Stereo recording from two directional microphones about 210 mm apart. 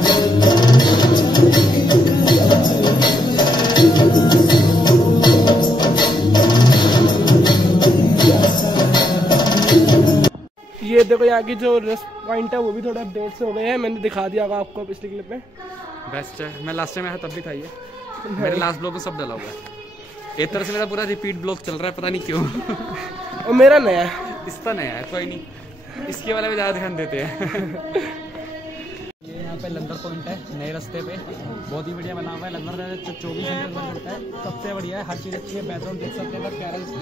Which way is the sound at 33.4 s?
20° left (ahead or behind).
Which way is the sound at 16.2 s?
10° left (ahead or behind).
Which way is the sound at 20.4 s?
15° left (ahead or behind).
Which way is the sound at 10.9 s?
Centre (ahead or behind).